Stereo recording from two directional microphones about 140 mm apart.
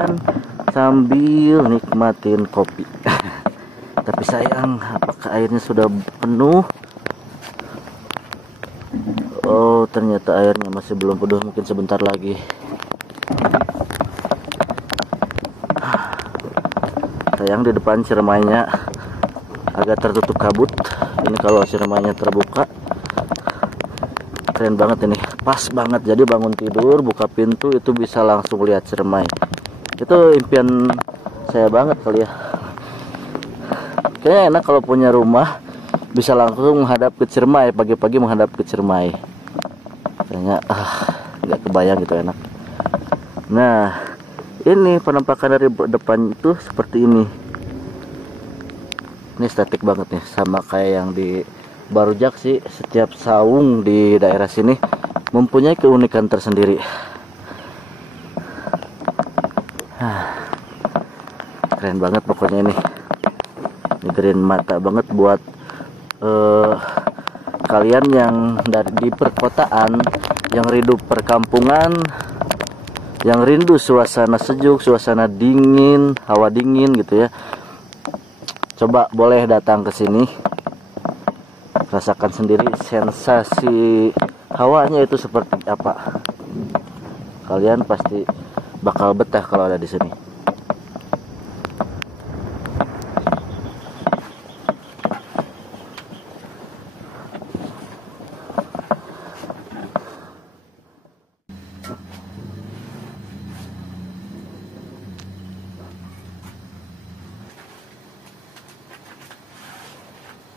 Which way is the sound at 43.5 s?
15° right (ahead or behind).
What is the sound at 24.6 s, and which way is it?
Speech, 15° right (ahead or behind).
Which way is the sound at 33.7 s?
25° right (ahead or behind).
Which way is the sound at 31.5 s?
20° right (ahead or behind).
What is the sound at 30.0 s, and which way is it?
Speech, 20° right (ahead or behind).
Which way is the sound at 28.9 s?
5° right (ahead or behind).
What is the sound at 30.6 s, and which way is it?
Speech, 35° right (ahead or behind).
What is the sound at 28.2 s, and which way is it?
Speech, 25° right (ahead or behind).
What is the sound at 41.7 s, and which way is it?
Speech, 30° right (ahead or behind).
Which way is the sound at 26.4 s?
30° right (ahead or behind).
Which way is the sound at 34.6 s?
20° right (ahead or behind).